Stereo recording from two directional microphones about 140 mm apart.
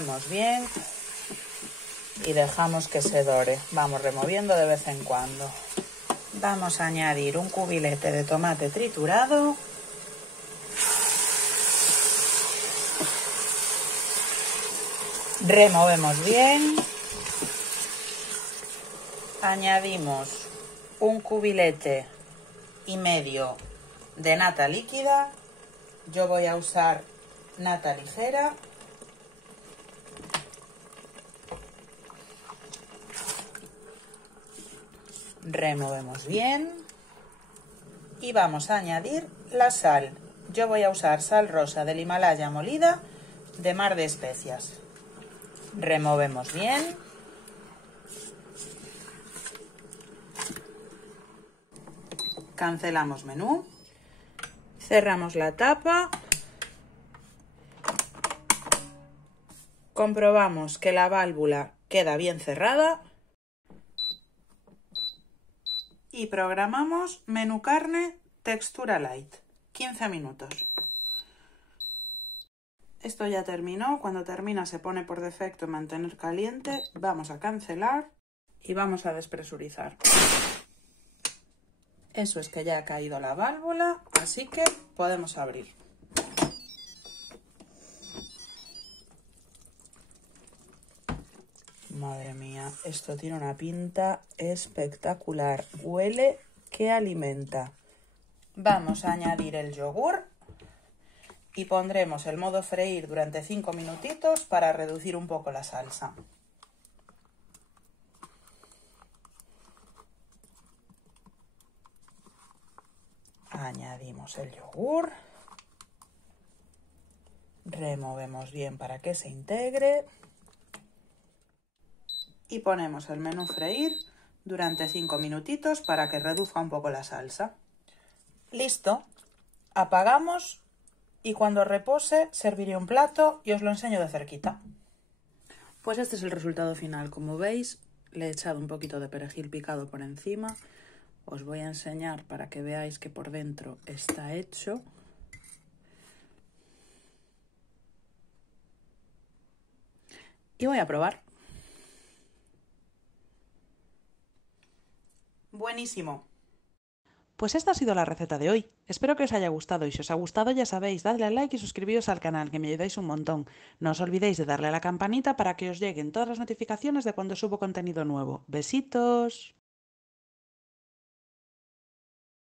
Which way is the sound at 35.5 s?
10° right (ahead or behind).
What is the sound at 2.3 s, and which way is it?
Speech, 25° right (ahead or behind).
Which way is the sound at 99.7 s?
10° right (ahead or behind).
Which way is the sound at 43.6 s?
10° right (ahead or behind).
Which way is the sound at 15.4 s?
25° right (ahead or behind).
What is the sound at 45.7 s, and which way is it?
Speech, centre (ahead or behind).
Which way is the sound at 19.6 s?
10° right (ahead or behind).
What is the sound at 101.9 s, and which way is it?
Speech, 15° left (ahead or behind).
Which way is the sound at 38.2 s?
5° right (ahead or behind).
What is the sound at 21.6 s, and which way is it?
Speech, centre (ahead or behind).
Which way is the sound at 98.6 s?
Centre (ahead or behind).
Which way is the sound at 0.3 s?
Centre (ahead or behind).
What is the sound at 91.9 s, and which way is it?
Speech, centre (ahead or behind).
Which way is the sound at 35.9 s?
25° right (ahead or behind).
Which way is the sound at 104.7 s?
25° left (ahead or behind).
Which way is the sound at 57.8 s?
20° right (ahead or behind).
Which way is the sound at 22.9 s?
15° right (ahead or behind).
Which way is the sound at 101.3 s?
25° left (ahead or behind).